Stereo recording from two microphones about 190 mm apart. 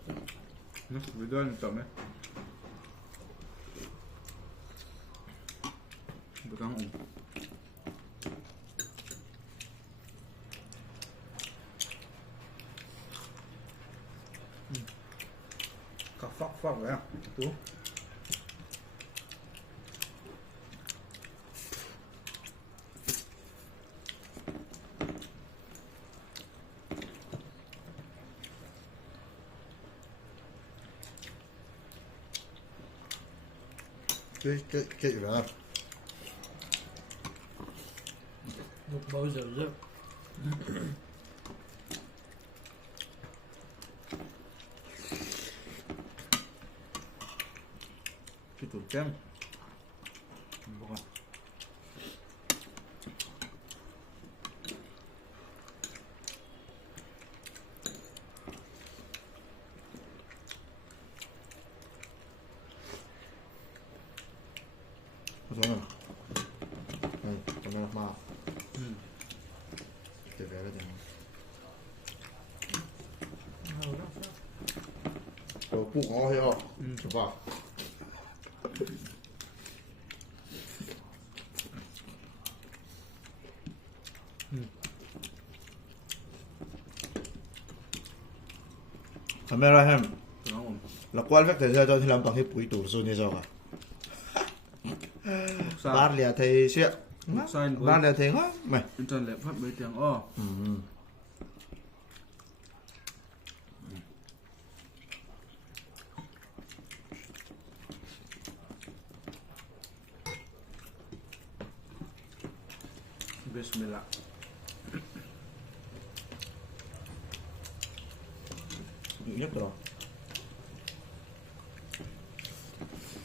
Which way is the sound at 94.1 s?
40° left (ahead or behind).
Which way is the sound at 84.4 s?
45° left (ahead or behind).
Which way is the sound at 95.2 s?
40° left (ahead or behind).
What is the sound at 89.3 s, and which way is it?
A man's voice, 40° left (ahead or behind).